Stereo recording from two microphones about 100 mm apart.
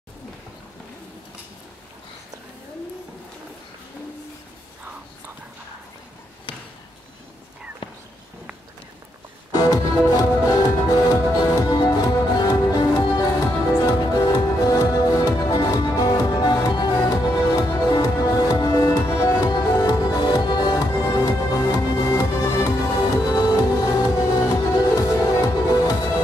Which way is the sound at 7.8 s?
60° left (ahead or behind).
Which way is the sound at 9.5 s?
40° left (ahead or behind).